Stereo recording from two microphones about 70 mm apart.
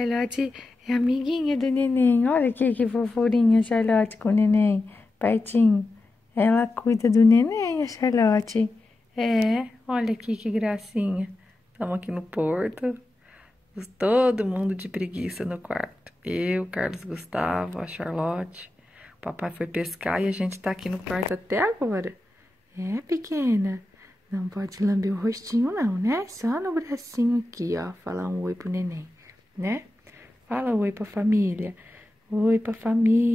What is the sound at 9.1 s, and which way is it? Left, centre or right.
Speech, centre.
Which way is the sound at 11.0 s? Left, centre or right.
Centre.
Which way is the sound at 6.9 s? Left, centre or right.
Left.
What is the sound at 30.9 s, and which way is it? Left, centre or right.
Speech, right.